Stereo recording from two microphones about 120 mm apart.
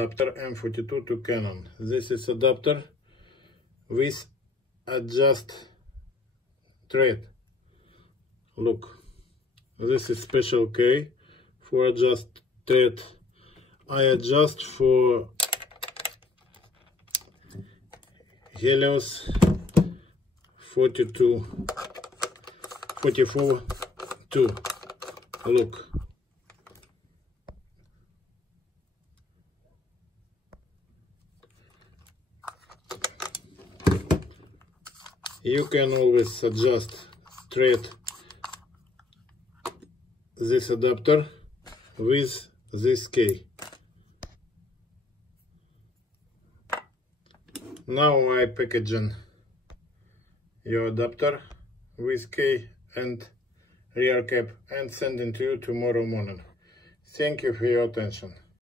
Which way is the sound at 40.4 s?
45° left (ahead or behind).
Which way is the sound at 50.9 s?
25° left (ahead or behind).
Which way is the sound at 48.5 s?
25° left (ahead or behind).